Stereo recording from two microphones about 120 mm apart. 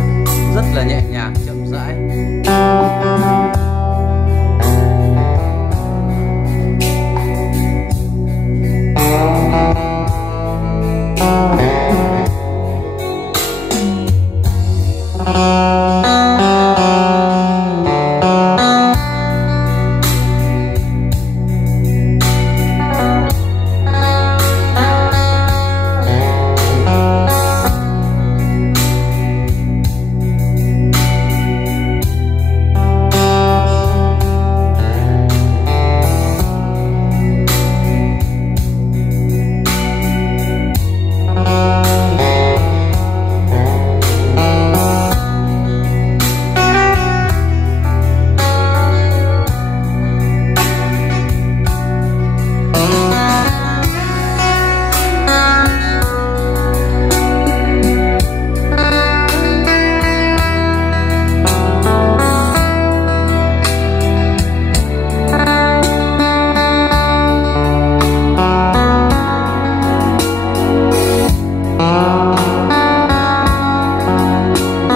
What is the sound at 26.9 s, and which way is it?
Music, 20° right (ahead or behind).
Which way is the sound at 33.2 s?
35° left (ahead or behind).